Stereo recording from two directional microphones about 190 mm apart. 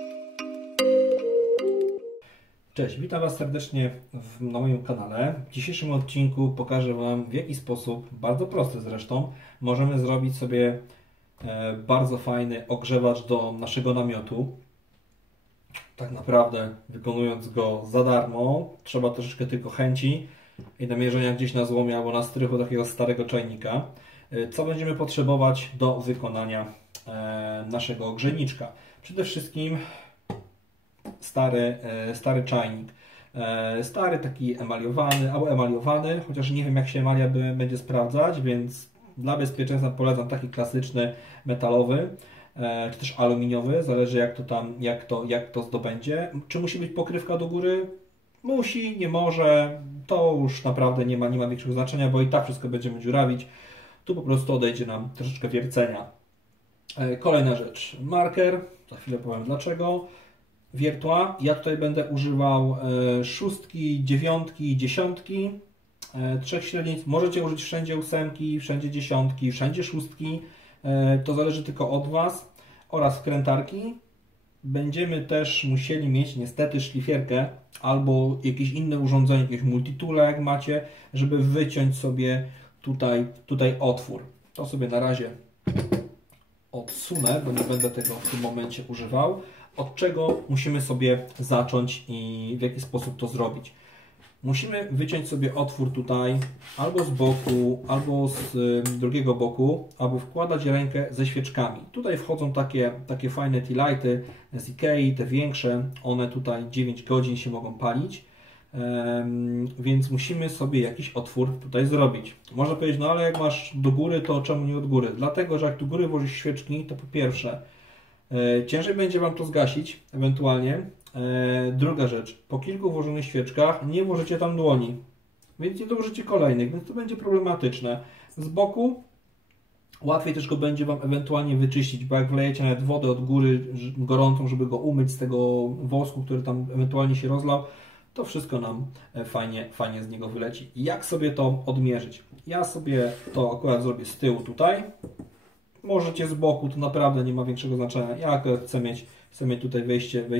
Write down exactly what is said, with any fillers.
Cześć, witam Was serdecznie w, na moim kanale. W dzisiejszym odcinku pokażę Wam, w jaki sposób, bardzo prosty zresztą, możemy zrobić sobie e, bardzo fajny ogrzewacz do naszego namiotu. Tak naprawdę wykonując go za darmo, trzeba troszeczkę tylko chęci i namierzenia gdzieś na złomie albo na strychu takiego starego czajnika. E, co będziemy potrzebować do wykonania e, naszego ogrzewniczka? Przede wszystkim Stary, stary czajnik, stary taki emaliowany albo emaliowany, chociaż nie wiem jak się emalia będzie sprawdzać, więc dla bezpieczeństwa polecam taki klasyczny metalowy, czy też aluminiowy, zależy jak to tam, jak to, jak to zdobędzie. Czy musi być pokrywka do góry? Musi, nie może, to już naprawdę nie ma, nie ma większego znaczenia, bo i tak wszystko będziemy dziurawić, tu po prostu odejdzie nam troszeczkę wiercenia. Kolejna rzecz, marker, za chwilę powiem dlaczego. Wiertła. Ja tutaj będę używał e, szóstki, dziewiątki, dziesiątki, e, trzech średnic. Możecie użyć wszędzie ósemki, wszędzie dziesiątki, wszędzie szóstki. E, to zależy tylko od Was. Oraz wkrętarki. Będziemy też musieli mieć niestety szlifierkę albo jakieś inne urządzenie, jakieś multitoole jak macie, żeby wyciąć sobie tutaj, tutaj otwór. To sobie na razie odsunę, bo nie będę tego w tym momencie używał. Od czego musimy sobie zacząć i w jaki sposób to zrobić? Musimy wyciąć sobie otwór tutaj albo z boku, albo z drugiego boku, aby wkładać rękę ze świeczkami. Tutaj wchodzą takie, takie fajne tea lighty z Ikei, te większe, one tutaj dziewięć godzin się mogą palić, um, więc musimy sobie jakiś otwór tutaj zrobić. Można powiedzieć, no ale jak masz do góry, to czemu nie od góry? Dlatego, że jak do góry włożysz świeczki, to po pierwsze ciężej będzie Wam to zgasić, ewentualnie. Druga rzecz, po kilku włożonych świeczkach nie włożycie tam dłoni, więc nie dołożycie kolejnych, więc to będzie problematyczne. Z boku łatwiej też go będzie Wam ewentualnie wyczyścić, bo jak wlejecie nawet wodę od góry gorącą, żeby go umyć z tego wosku, który tam ewentualnie się rozlał, to wszystko nam fajnie, fajnie z niego wyleci. Jak sobie to odmierzyć? Ja sobie to akurat zrobię z tyłu tutaj. Możecie z boku, to naprawdę nie ma większego znaczenia. Ja akurat chcę mieć, chcę mieć tutaj wejście, wejście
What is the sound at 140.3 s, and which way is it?
Speech, 35° left (ahead or behind).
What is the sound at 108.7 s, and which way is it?
Speech, 35° left (ahead or behind).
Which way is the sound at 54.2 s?
35° left (ahead or behind).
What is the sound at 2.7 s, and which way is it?
Speech, 35° left (ahead or behind).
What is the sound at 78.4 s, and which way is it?
Speech, 35° left (ahead or behind).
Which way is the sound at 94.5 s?
35° left (ahead or behind).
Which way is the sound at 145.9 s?
35° left (ahead or behind).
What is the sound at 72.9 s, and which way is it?
Speech, 35° left (ahead or behind).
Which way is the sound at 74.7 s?
35° left (ahead or behind).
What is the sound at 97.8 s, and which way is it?
Speech, 35° left (ahead or behind).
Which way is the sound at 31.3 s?
35° left (ahead or behind).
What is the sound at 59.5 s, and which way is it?
Speech, 35° left (ahead or behind).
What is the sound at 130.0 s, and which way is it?
Speech, 30° left (ahead or behind).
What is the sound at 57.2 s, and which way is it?
Speech, 35° left (ahead or behind).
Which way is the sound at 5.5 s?
35° left (ahead or behind).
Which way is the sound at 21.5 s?
35° left (ahead or behind).